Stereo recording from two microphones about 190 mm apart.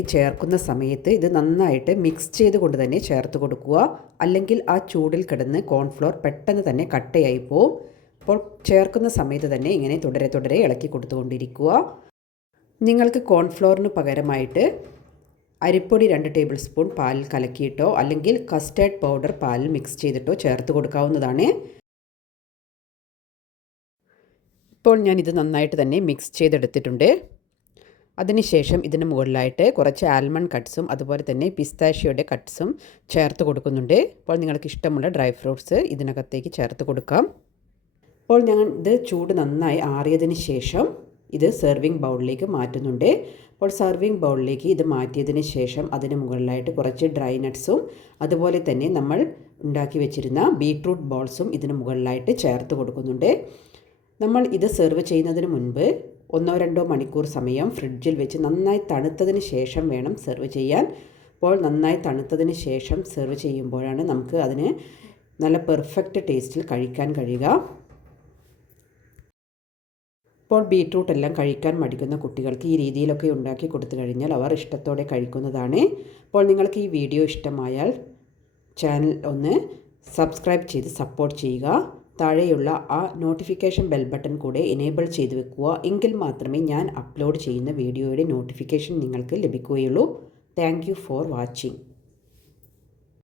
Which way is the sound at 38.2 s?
40° left (ahead or behind).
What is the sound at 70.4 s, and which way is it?
Speech, 35° left (ahead or behind).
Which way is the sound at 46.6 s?
35° left (ahead or behind).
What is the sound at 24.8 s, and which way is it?
Speech, 40° left (ahead or behind).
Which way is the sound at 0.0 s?
45° left (ahead or behind).